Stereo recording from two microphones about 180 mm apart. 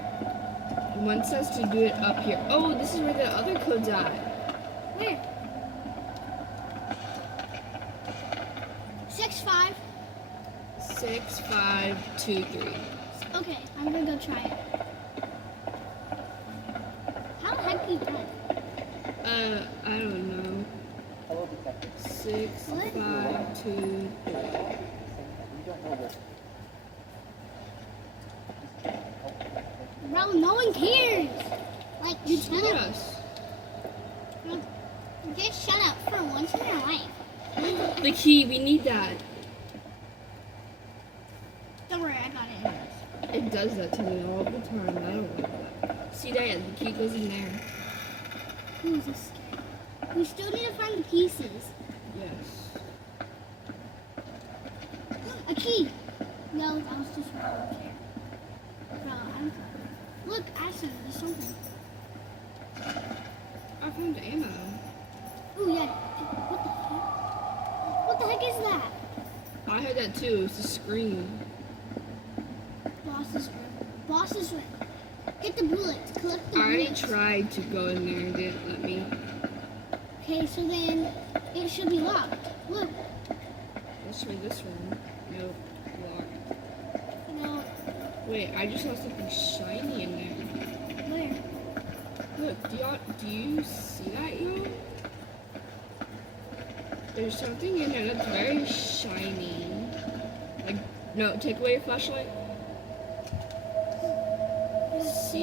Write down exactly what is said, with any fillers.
It wants us to do it up here. Oh, this is where the other code's at. Where? Six five. Six five two three. Okay, I'm gonna go try it. How the heck do you type? Uh, I don't know. Six what? five two three. Bro, no one cares. Like, you shut up. Us. Just shut up for once in your life. The key, we need that. Don't worry, I got it. It does that to me all the time. I don't like that. See that? The key goes in there. Who's this scary? We still need to find the pieces. Yes. A key. No, that was just wrong here. No, I'm sorry. Look, Ashton, there's something. I found ammo. Ooh, yeah. What the heck? What the heck is that? I heard that too. It's a scream. Boss's room. Boss's room. Get the bullets. Collect the I already bullets. tried to go in there and didn't let me. Okay, so then it should be locked. Look. Let's try this one. Nope. Locked. No. Wait, I just saw something shiny in there. Where? Look, do y'all do you see that, y'all? There's something in there that's very shiny. Like, no, take away your flashlight. See?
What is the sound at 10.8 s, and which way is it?
Speech, 40° left (ahead or behind).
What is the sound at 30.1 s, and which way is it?
A woman's voice, 30° left (ahead or behind).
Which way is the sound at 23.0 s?
40° left (ahead or behind).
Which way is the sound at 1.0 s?
35° left (ahead or behind).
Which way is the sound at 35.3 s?
30° left (ahead or behind).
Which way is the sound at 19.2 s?
40° left (ahead or behind).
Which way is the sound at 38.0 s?
40° left (ahead or behind).